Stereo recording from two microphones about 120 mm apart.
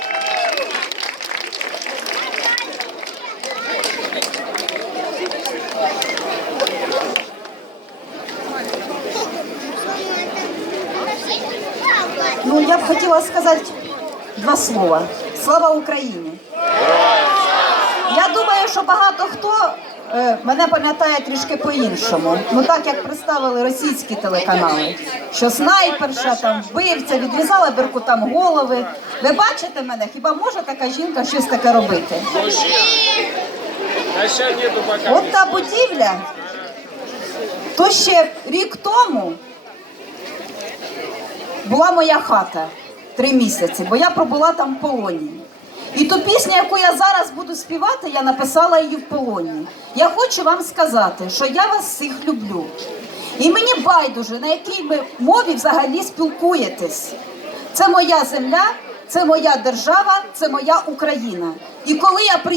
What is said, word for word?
Ну, я б хотіла сказати два слова. Слава Україні! Я думаю, що багато хто е, мене пам'ятає трішки по-іншому. Ну так, як представили російські телеканали, що снайперша, там, вбивця, відрізала беркутам голови. Ви бачите мене? Хіба може така жінка щось таке робити? От та будівля, то ще рік тому була моя хата три місяці, бо я пробула там в полоні. І ту пісню, яку я зараз буду співати, я написала її в полоні. Я хочу вам сказати, що я вас всіх люблю. І мені байдуже, на якій ви мові взагалі спілкуєтесь. Це моя земля, це моя держава, це моя Україна. І коли я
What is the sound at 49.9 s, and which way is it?
A woman's voice, 25° right (ahead or behind).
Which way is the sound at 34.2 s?
40° left (ahead or behind).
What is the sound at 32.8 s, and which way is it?
A child's voice, 90° left.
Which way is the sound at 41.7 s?
25° right (ahead or behind).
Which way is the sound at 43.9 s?
25° right (ahead or behind).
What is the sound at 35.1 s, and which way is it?
A woman's voice, 30° right (ahead or behind).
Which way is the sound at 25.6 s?
25° right (ahead or behind).